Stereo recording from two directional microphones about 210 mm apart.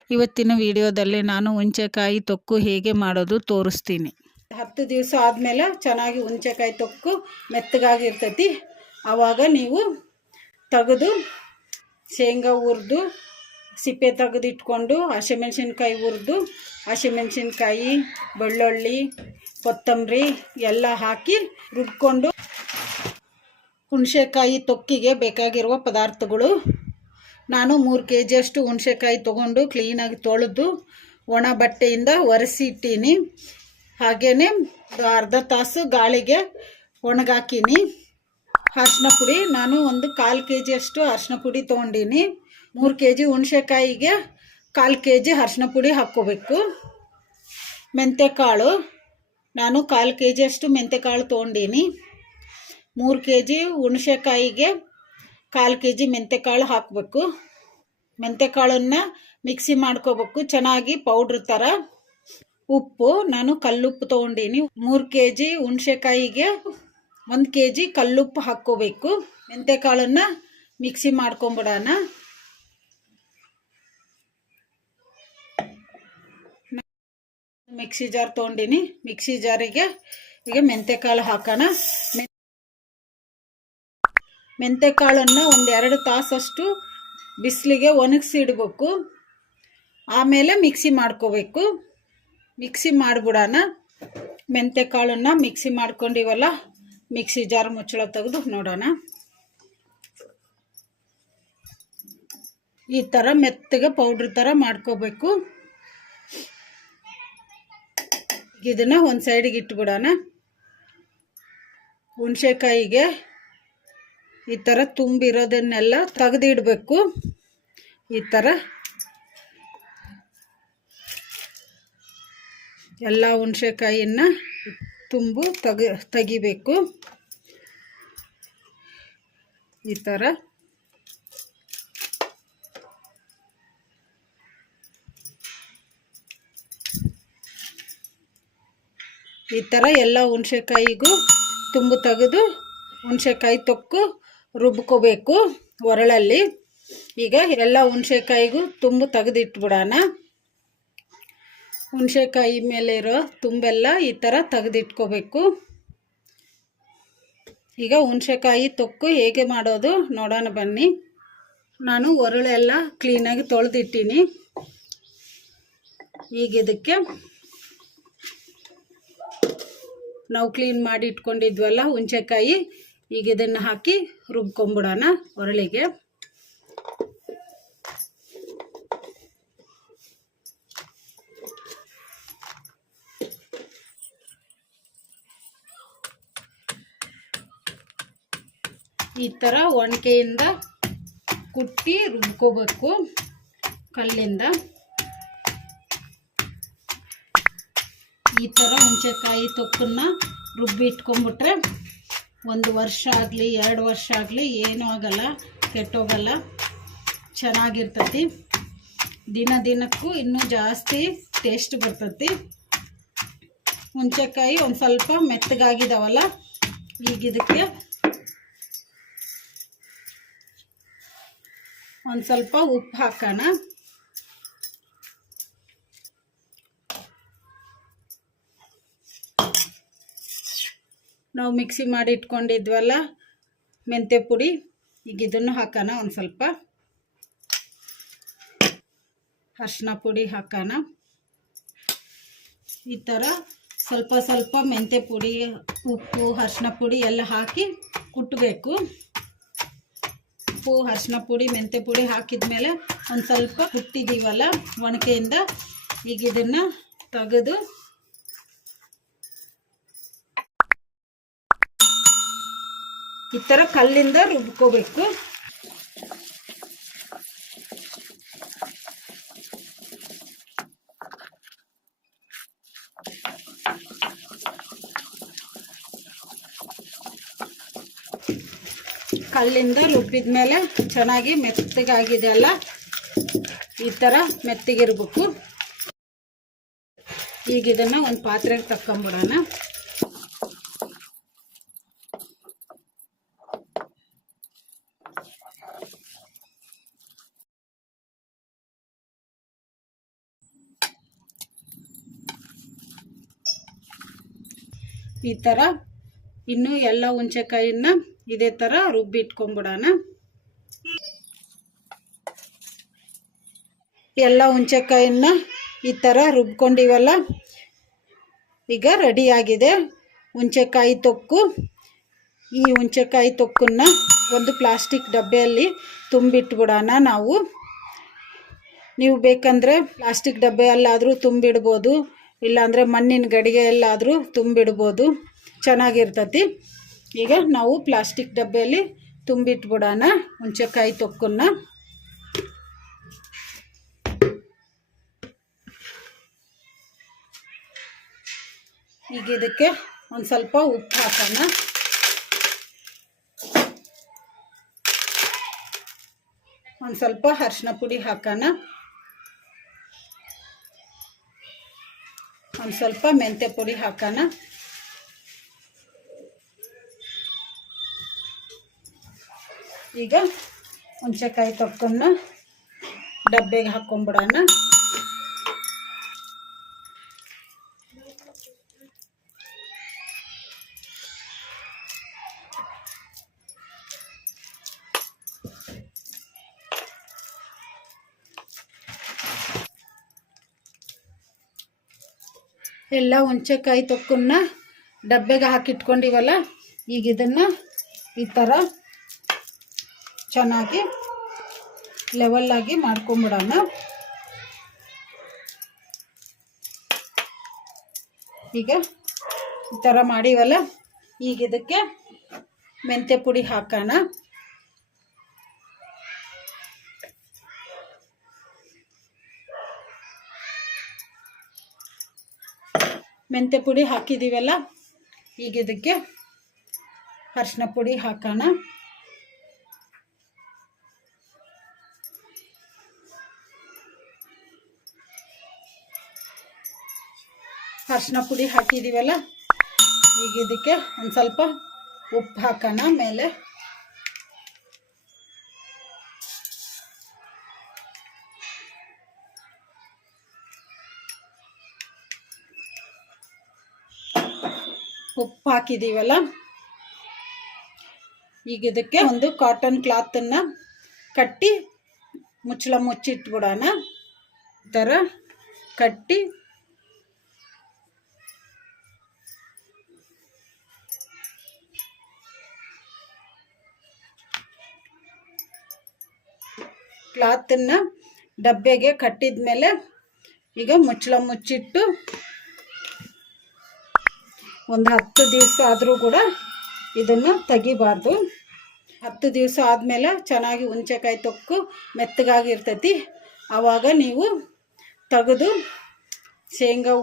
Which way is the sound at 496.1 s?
40° left (ahead or behind).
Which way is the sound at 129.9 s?
50° left (ahead or behind).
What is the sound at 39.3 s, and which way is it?
Speech, 35° left (ahead or behind).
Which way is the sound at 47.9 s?
30° left (ahead or behind).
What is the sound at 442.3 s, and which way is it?
A woman's voice, 50° left (ahead or behind).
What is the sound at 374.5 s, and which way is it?
Bicycle bell, centre (ahead or behind).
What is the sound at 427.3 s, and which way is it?
A woman's voice, 50° left (ahead or behind).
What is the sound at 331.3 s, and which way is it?
A woman's voice, 40° left (ahead or behind).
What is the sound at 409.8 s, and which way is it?
Speech, 50° left (ahead or behind).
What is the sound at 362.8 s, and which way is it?
Speech, 45° left (ahead or behind).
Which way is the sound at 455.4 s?
35° left (ahead or behind).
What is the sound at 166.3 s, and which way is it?
Speech, 55° left (ahead or behind).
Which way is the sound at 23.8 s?
30° left (ahead or behind).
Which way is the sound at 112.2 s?
40° left (ahead or behind).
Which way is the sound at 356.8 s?
50° left (ahead or behind).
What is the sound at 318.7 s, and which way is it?
A child's voice, 40° left (ahead or behind).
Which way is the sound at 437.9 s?
40° left (ahead or behind).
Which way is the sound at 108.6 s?
40° left (ahead or behind).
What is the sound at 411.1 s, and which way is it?
Speech, 25° left (ahead or behind).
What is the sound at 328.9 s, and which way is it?
A child's voice, 35° left (ahead or behind).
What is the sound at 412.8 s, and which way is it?
Speech, 45° left (ahead or behind).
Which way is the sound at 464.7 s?
55° left (ahead or behind).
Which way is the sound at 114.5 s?
45° left (ahead or behind).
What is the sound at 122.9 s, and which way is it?
Speech, 50° left (ahead or behind).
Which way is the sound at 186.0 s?
10° left (ahead or behind).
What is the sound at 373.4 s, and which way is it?
Speech, 55° left (ahead or behind).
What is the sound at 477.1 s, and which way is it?
A woman's voice, 55° left (ahead or behind).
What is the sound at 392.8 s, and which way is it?
A woman's voice, 40° left (ahead or behind).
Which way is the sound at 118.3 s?
50° left (ahead or behind).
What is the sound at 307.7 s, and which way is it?
Speech, 55° left (ahead or behind).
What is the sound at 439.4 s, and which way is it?
Music, centre (ahead or behind).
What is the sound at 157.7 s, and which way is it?
A woman's voice, 40° left (ahead or behind).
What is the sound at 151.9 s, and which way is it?
A woman's voice, 40° left (ahead or behind).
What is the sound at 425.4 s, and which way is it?
Speech, 50° left (ahead or behind).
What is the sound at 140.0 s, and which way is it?
Speech, 40° left (ahead or behind).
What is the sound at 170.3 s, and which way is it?
Speech, 50° left (ahead or behind).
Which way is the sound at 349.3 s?
45° left (ahead or behind).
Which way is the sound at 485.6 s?
50° left (ahead or behind).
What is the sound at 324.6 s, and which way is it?
A child's voice, 35° left (ahead or behind).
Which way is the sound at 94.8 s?
30° left (ahead or behind).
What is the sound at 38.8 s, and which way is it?
Speech, centre (ahead or behind).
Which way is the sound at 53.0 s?
30° left (ahead or behind).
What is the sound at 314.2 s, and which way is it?
A child's voice, 45° left (ahead or behind).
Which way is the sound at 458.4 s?
25° left (ahead or behind).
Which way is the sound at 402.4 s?
45° left (ahead or behind).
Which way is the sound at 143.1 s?
40° left (ahead or behind).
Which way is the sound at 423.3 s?
35° left (ahead or behind).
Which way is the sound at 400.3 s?
45° left (ahead or behind).